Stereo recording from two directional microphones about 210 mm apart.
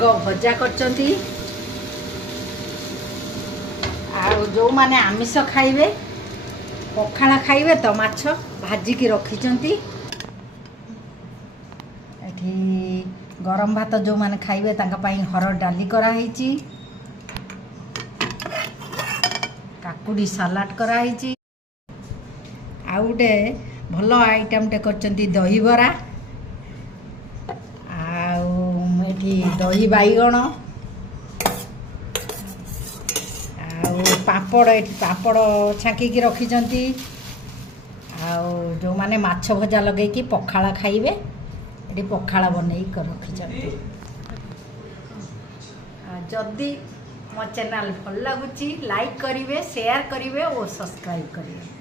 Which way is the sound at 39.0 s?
30° left (ahead or behind).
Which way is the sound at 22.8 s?
40° left (ahead or behind).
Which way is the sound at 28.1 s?
40° left (ahead or behind).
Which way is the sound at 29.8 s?
25° left (ahead or behind).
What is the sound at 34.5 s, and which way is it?
Speech, 40° left (ahead or behind).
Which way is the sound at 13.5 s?
15° left (ahead or behind).